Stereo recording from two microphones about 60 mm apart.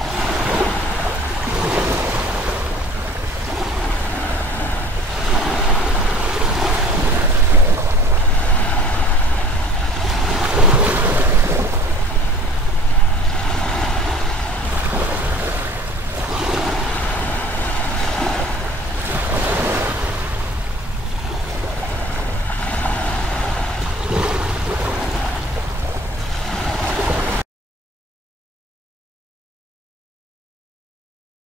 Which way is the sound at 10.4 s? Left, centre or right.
Centre.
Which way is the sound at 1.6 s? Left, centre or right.
Centre.